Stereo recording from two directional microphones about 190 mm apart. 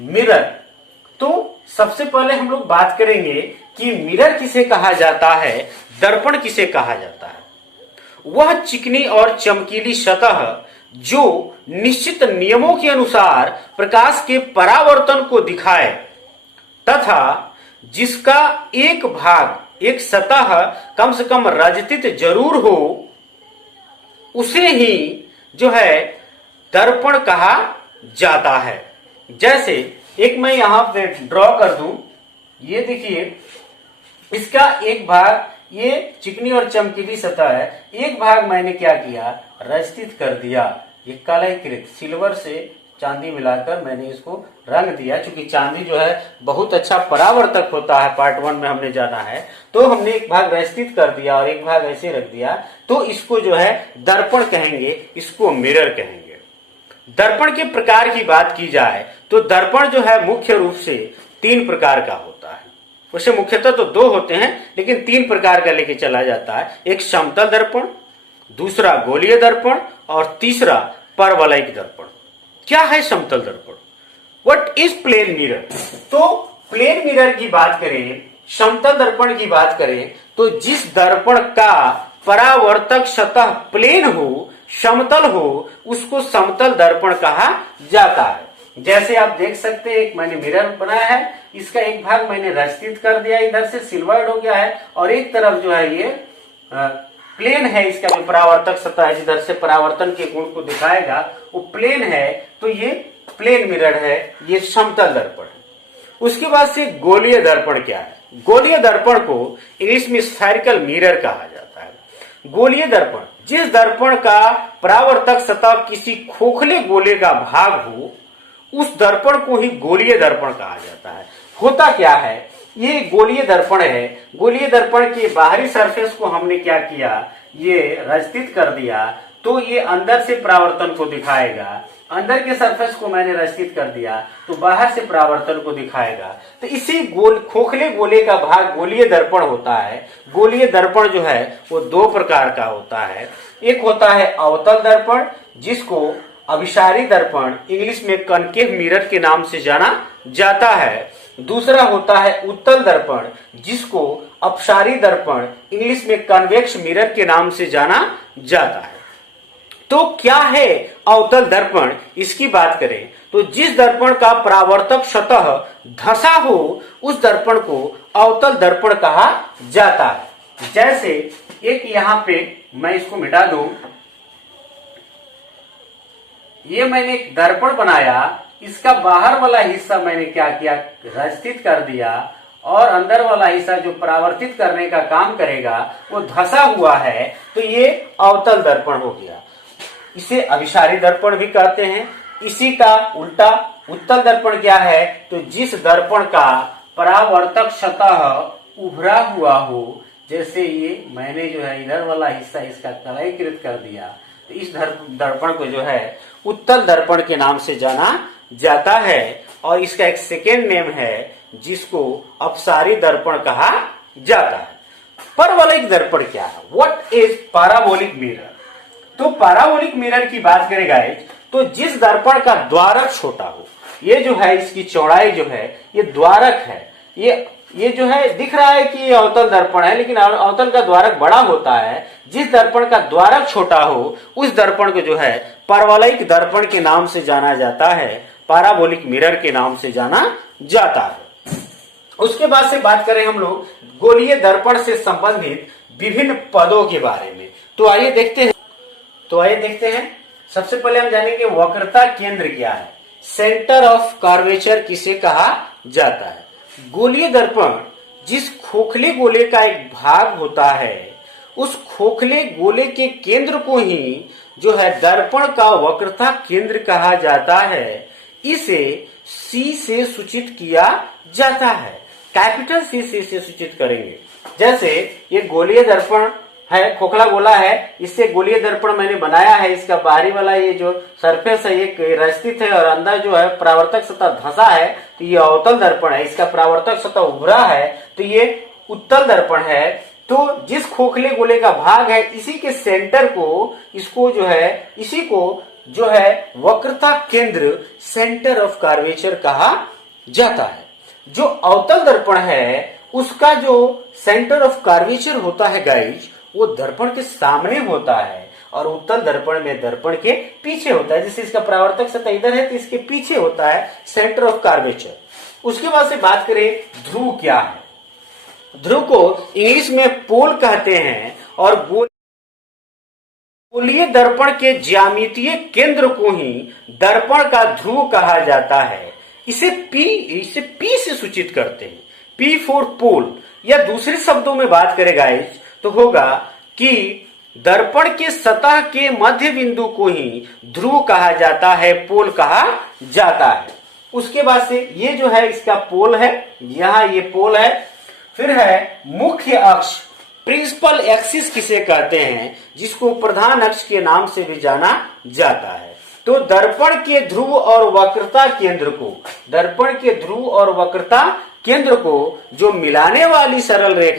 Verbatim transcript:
Mirror. तो सबसे पहले हम लोग बात करेंगे कि मिरर किसे कहा जाता है, दर्पण किसे कहा जाता है। वह चिकनी और चमकीली सतह जो निश्चित नियमों के अनुसार प्रकाश के परावर्तन को दिखाए तथा जिसका एक भाग, एक सतह कम से कम रजतित जरूर हो, उसे ही जो है दर्पण कहा जाता है। जैसे एक मैं यहां पे ड्रॉ कर दूं, ये देखिए इसका एक भाग ये चिकनी और चमकीली सतह है, एक भाग मैंने क्या किया, रजतित कर दिया। ये कलाकृत सिल्वर से चांदी मिलाकर मैंने इसको रंग दिया। चूंकि चांदी जो है बहुत अच्छा परावर्तक होता है, पार्ट वन में हमने जाना है, तो हमने एक भाग रजतित कर दिया और एक भाग ऐसे रख दिया, तो इसको जो है दर्पण कहेंगे, इसको मिरर कहेंगे। दर्पण के प्रकार की बात की जाए तो दर्पण जो है मुख्य रूप से तीन प्रकार का होता है। वैसे मुख्यतः तो दो होते हैं, लेकिन तीन प्रकार का लेके चला जाता है। एक समतल दर्पण, दूसरा गोलीय दर्पण और तीसरा परवलयिक दर्पण। क्या है समतल दर्पण? What is plane mirror? तो प्लेन मिरर की बात करें, समतल दर्पण की बात करें तो जिस दर्पण का परावर्तक सतह प्लेन हो, समतल हो, उसको समतल दर्पण कहा जाता है। जैसे आप देख सकते हैं, एक मैंने मिरर बनाया है, इसका एक भाग मैंने रजतित कर दिया, इधर से सिल्वर्ड हो गया है, और एक तरफ जो है ये आ, प्लेन है, इसका जो परावर्तक सतह है जिधर से परावर्तन के गुण को दिखाएगा वो प्लेन है, तो ये प्लेन मिरर है, ये समतल दर्पण है। उसके बाद से गोलीय दर्पण क्या है? गोलीय दर्पण को इंग्लिश में स्फेरिकल मिरर कहा जाता है। गोलीय दर्पण, जिस दर्पण का परावर्तक सतह किसी खोखले गोले का भाग हो, उस दर्पण को ही गोलीय दर्पण कहा जाता है। होता क्या है, ये गोलीय दर्पण है, गोलीय दर्पण के बाहरी सरफेस को हमने क्या किया, ये रजतित कर दिया, तो ये अंदर से परावर्तन को दिखाएगा। अंदर के सरफेस को मैंने रजतित कर दिया तो बाहर से परावर्तन को दिखाएगा। तो इसी गोल खोखले गोले का भाग गोलीय दर्पण होता है। गोलीय दर्पण जो है वो दो प्रकार का होता है। एक होता है अवतल दर्पण, जिसको अभिसारी दर्पण, इंग्लिश में कनकेव मिरर के नाम से जाना जाता है। दूसरा होता है उत्तल दर्पण, जिसको अपसारी दर्पण, इंग्लिश में कन्वेक्स मिरर के नाम से जाना जाता है। तो क्या है अवतल दर्पण? इसकी बात करें तो जिस दर्पण का परावर्तक सतह धंसा हो, उस दर्पण को अवतल दर्पण कहा जाता है। जैसे एक यहां पे मैं इसको मिटा दूं, ये मैंने एक दर्पण बनाया, इसका बाहर वाला हिस्सा मैंने क्या किया, रजतित कर दिया, और अंदर वाला हिस्सा जो परावर्तित करने का काम करेगा वो धंसा हुआ है, तो ये अवतल दर्पण हो गया। इसे अभिसारी दर्पण भी कहते हैं। इसी का उल्टा उत्तल दर्पण क्या है, तो जिस दर्पण का परावर्तक सतह उभरा हुआ हो, जैसे ये मैंने जो है इधर वाला हिस्सा इसका कलाईकृत कर दिया, तो इस दर्पण को जो है उत्तल दर्पण के नाम से जाना जाता है। और इसका एक सेकेंड नेम है जिसको अपसारी दर्पण कहा जाता है। परवलयिक दर्पण क्या है, व्हाट इज पैराबोलिक मिरर। तो पैराबोलिक मिरर की बात करें गाइस, तो जिस दर्पण का द्वारक छोटा हो, ये जो है इसकी चौड़ाई जो है ये द्वारक है, ये ये जो है दिख रहा है कि ये अवतल दर्पण है, लेकिन अवतल का द्वारक बड़ा होता है। जिस दर्पण का द्वारक छोटा हो उस दर्पण को जो है परवलयिक दर्पण के नाम से जाना जाता है, पैराबोलिक मिरर के नाम से जाना जाता है। उसके बाद से बात करें हम लोग गोलीय दर्पण से संबंधित विभिन्न पदों के बारे में, तो आइए देखते हैं तो आइए देखते हैं सबसे पहले हम जानेंगे वक्रता केंद्र क्या है, सेंटर ऑफ कर्वेचर किसे कहा जाता है। गोलीय दर्पण जिस खोखले गोले का एक भाग होता है, उस खोखले गोले के केंद्र को ही जो है दर्पण का वक्रता केंद्र कहा जाता है। इसे सी से सूचित किया जाता है, कैपिटल सी से, से सूचित करेंगे। जैसे ये गोलीय दर्पण है, खोखला गोला है, इससे गोलीय दर्पण मैंने बनाया है। इसका बाहरी वाला ये जो सरफेस है ये रस्तित है और अंदर जो है परावर्तक सतह धंसा है, तो ये अवतल दर्पण है। इसका परावर्तक सतह उभरा है, तो ये उत्तल दर्पण है। तो जिस खोखले गोले का भाग है, इसी के सेंटर को, इसको जो है इसी को जो है वक्रता केंद्र, सेंटर ऑफ कर्वेचर कहा जाता है। जो अवतल दर्पण है उसका जो सेंटर ऑफ कर्वेचर होता है गाइज, वो दर्पण के सामने होता है, और उत्तल दर्पण में दर्पण के पीछे होता है। जैसे इसका परावर्तक सतह इधर है तो इसके पीछे होता है सेंटर ऑफ कर्वेचर। उसके बाद से बात करें ध्रुव क्या है। ध्रुव को इंग्लिश में पोल कहते हैं, और गोलीय दर्पण के ज्यामितीय केंद्र को ही दर्पण का ध्रुव कहा जाता है। इसे पी इसे पी से सूचित करते हैं, पी फॉर पोल। या दूसरे शब्दों में बात करें गाइस तो होगा कि दर्पण के सतह के मध्य बिंदु को ही ध्रुव कहा जाता है, पोल कहा जाता है। उसके बाद से ये जो है इसका पोल है, यहां ये पोल है। फिर है मुख्य अक्ष, प्रिंसिपल एक्सिस किसे कहते हैं, जिसको प्रधान अक्ष के नाम से भी जाना जाता है। तो दर्पण के ध्रुव और वक्रता केंद्र को दर्पण के ध्रुव और वक्रता केंद्र को जो मिलाने वाली सरल रेखा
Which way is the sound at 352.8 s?
15° left (ahead or behind).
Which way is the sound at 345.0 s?
20° left (ahead or behind).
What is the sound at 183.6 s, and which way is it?
Speech, centre (ahead or behind).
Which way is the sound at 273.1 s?
10° left (ahead or behind).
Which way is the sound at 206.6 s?
20° left (ahead or behind).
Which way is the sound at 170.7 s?
Centre (ahead or behind).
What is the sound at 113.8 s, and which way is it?
Speech, 10° left (ahead or behind).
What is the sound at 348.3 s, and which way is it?
A man's voice, 15° left (ahead or behind).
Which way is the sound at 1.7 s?
10° left (ahead or behind).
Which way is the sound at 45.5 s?
20° left (ahead or behind).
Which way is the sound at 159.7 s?
10° left (ahead or behind).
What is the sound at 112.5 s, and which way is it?
A man's voice, 10° left (ahead or behind).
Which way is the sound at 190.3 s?
10° left (ahead or behind).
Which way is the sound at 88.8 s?
Centre (ahead or behind).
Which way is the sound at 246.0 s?
20° left (ahead or behind).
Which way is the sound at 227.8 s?
Centre (ahead or behind).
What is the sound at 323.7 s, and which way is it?
Speech, 15° left (ahead or behind).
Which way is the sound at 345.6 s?
10° left (ahead or behind).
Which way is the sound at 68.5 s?
5° left (ahead or behind).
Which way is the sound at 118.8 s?
15° left (ahead or behind).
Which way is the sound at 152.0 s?
10° left (ahead or behind).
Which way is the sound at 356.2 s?
15° left (ahead or behind).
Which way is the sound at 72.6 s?
5° left (ahead or behind).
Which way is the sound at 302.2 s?
10° left (ahead or behind).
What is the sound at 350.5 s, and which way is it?
Speech, 30° left (ahead or behind).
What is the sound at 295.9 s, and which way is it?
Speech, 10° left (ahead or behind).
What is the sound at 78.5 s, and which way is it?
Speech, 15° left (ahead or behind).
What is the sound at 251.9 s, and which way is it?
Speech, 15° left (ahead or behind).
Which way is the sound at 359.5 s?
Centre (ahead or behind).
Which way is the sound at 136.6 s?
5° left (ahead or behind).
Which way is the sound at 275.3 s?
15° left (ahead or behind).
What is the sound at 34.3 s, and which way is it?
Speech, 10° left (ahead or behind).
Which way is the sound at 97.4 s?
Centre (ahead or behind).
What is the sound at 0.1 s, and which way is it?
Speech, 10° left (ahead or behind).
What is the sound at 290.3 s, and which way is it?
Speech, 10° left (ahead or behind).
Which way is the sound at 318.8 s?
25° left (ahead or behind).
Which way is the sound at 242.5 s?
15° left (ahead or behind).